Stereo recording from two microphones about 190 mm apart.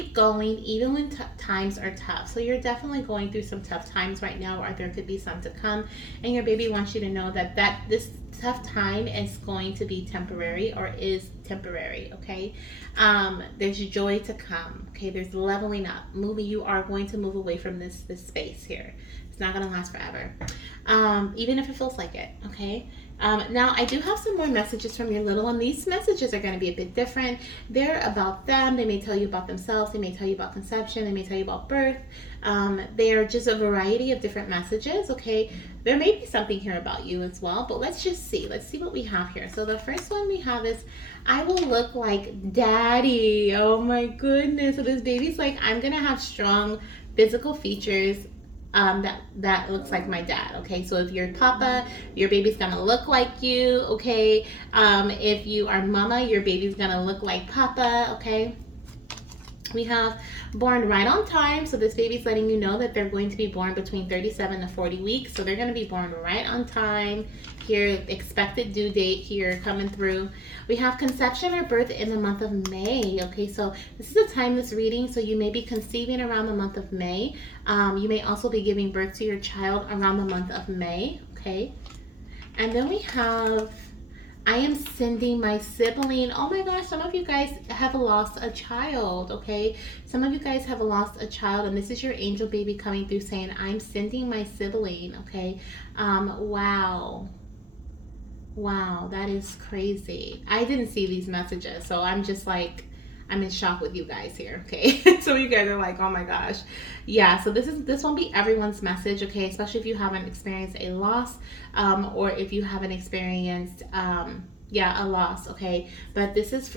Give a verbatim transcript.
Keep going even when t- times are tough. So you're definitely going through some tough times right now, or there could be some to come, and your baby wants you to know that that this tough time is going to be temporary, or is temporary. Okay, um there's joy to come. Okay, there's leveling up, moving. You are going to move away from this this space here. It's not going to last forever, um even if it feels like it. Okay, um now I do have some more messages from your little one. These messages are going to be a bit different. They're about them. They may tell you about themselves. They may tell you about conception. They may tell you about birth. Um they're just a variety of different messages. Okay, there may be something here about you as well, but let's just see. Let's see what we have here. So the first one we have is, I will look like daddy. Oh my goodness. So this baby's like, I'm going to have strong physical features um, that, that looks like my dad. Okay, so if you're papa, your baby's going to look like you. Okay, um, if you are mama, your baby's going to look like papa. Okay. We have born right on time. So this baby's letting you know that they're going to be born between thirty-seven to forty weeks. So they're going to be born right on time. Here, expected due date here coming through. We have conception or birth in the month of May. Okay, so this is a timeless reading. So you may be conceiving around the month of May. Um, you may also be giving birth to your child around the month of May. Okay, and then we have, I am sending my sibling. Oh my gosh, some of you guys have lost a child, okay? Some of you guys have lost a child, and this is your angel baby coming through saying, I'm sending my sibling, okay? Um, wow. Wow, that is crazy. I didn't see these messages, so I'm just like, I'm in shock with you guys here, okay? So you guys are like, oh my gosh. Yeah, so this is this won't be everyone's message, okay? Especially if you haven't experienced a loss, um, or if you haven't experienced, um, yeah, a loss, okay? But this is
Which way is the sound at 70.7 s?
55° left (ahead or behind).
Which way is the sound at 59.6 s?
55° left (ahead or behind).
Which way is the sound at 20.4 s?
55° left (ahead or behind).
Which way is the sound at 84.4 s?
55° left (ahead or behind).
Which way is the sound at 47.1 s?
55° left (ahead or behind).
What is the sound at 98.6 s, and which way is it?
A woman's voice, 55° left (ahead or behind).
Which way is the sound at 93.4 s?
55° left (ahead or behind).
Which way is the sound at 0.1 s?
55° left (ahead or behind).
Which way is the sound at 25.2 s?
60° left (ahead or behind).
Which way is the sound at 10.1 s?
55° left (ahead or behind).